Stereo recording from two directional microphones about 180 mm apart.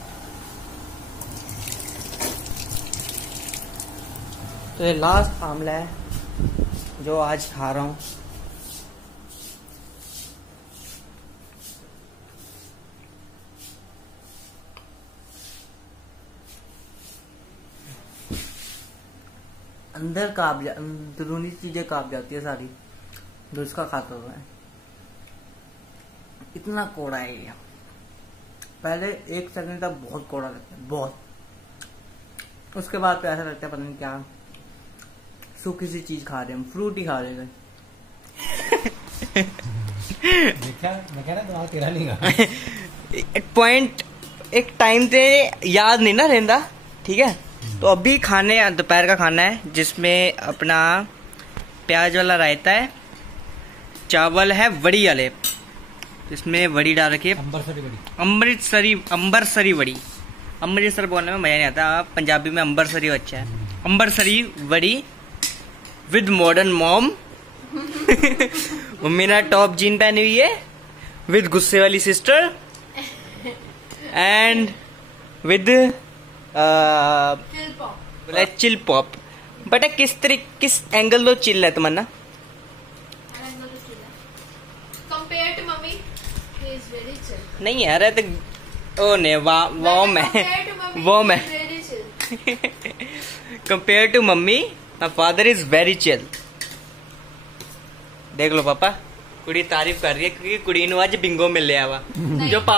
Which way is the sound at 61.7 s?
Centre (ahead or behind).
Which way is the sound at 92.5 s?
Centre (ahead or behind).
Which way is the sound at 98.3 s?
10° left (ahead or behind).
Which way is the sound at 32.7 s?
15° left (ahead or behind).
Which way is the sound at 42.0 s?
Centre (ahead or behind).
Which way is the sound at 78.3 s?
5° left (ahead or behind).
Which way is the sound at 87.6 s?
5° left (ahead or behind).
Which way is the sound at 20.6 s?
15° left (ahead or behind).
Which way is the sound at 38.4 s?
10° right (ahead or behind).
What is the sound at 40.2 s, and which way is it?
Speech, 5° left (ahead or behind).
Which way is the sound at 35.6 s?
15° left (ahead or behind).